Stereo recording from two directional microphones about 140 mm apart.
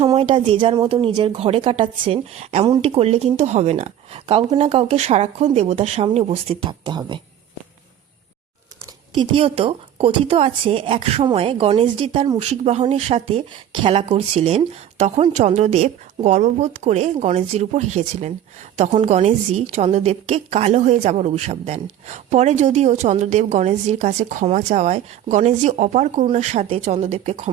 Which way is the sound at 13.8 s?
35° right (ahead or behind).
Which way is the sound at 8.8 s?
30° right (ahead or behind).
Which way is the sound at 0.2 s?
40° right (ahead or behind).